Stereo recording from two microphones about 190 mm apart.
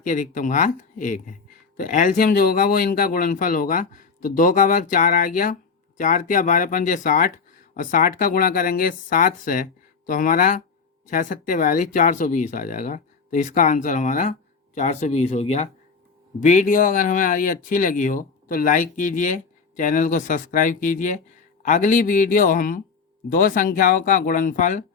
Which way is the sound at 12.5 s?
45° left (ahead or behind).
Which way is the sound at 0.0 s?
40° left (ahead or behind).